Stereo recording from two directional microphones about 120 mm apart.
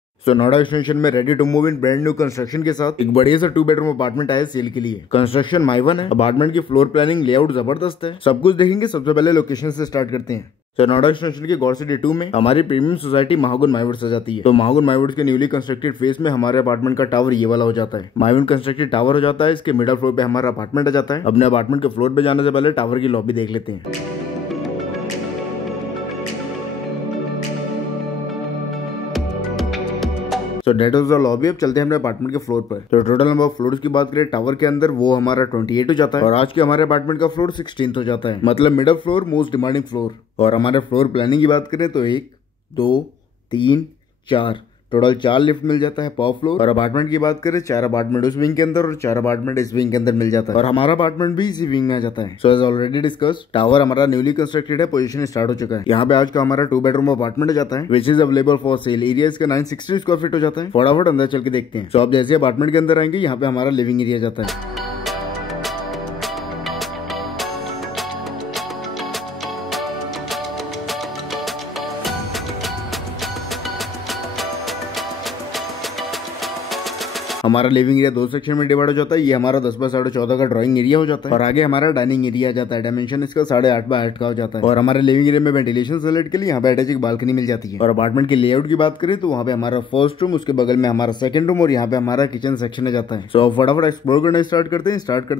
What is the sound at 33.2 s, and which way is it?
Speech, 40° left (ahead or behind).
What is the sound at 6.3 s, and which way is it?
Speech, 45° left (ahead or behind).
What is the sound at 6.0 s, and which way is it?
Speech, 65° left (ahead or behind).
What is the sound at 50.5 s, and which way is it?
A man's voice, 55° left (ahead or behind).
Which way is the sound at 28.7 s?
Centre (ahead or behind).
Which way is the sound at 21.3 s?
60° left (ahead or behind).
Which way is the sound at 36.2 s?
55° left (ahead or behind).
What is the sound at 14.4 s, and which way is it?
A man's voice, 55° left (ahead or behind).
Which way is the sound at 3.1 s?
50° left (ahead or behind).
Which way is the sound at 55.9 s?
45° left (ahead or behind).